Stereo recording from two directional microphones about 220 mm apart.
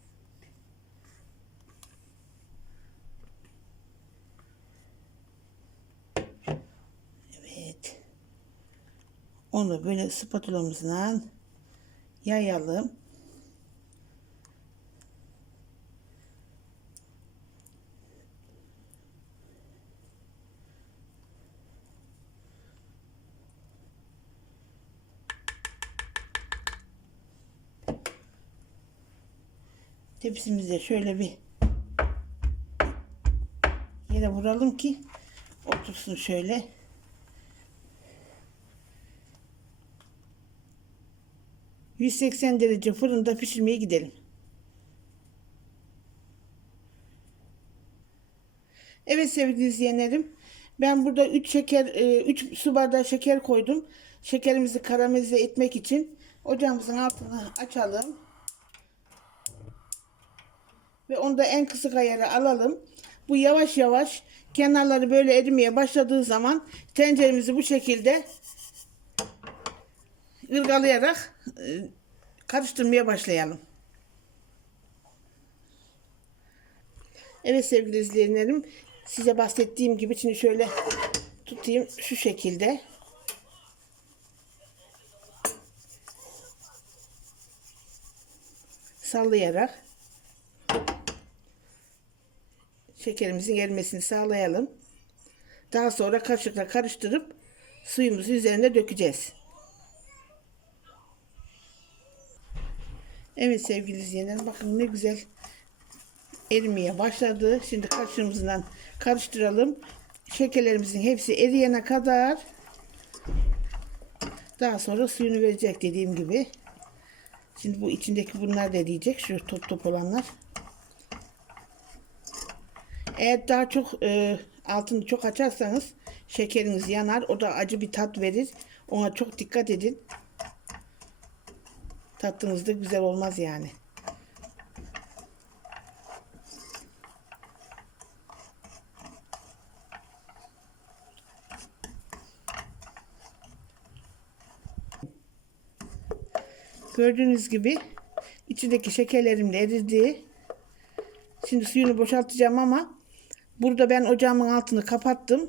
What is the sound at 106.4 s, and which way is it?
Speech, 40° right (ahead or behind).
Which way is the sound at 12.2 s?
35° right (ahead or behind).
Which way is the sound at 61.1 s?
35° right (ahead or behind).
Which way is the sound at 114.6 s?
40° right (ahead or behind).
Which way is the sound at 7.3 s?
35° right (ahead or behind).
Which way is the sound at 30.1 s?
35° right (ahead or behind).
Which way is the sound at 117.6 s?
40° right (ahead or behind).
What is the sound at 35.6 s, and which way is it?
Dishes, 35° right (ahead or behind).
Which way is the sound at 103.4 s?
40° right (ahead or behind).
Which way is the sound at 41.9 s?
30° right (ahead or behind).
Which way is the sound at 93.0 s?
40° right (ahead or behind).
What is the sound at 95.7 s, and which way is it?
Speech, 40° right (ahead or behind).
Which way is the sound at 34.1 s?
35° right (ahead or behind).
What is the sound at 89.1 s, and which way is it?
Speech, 45° right (ahead or behind).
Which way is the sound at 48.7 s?
45° right (ahead or behind).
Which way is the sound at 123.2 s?
40° right (ahead or behind).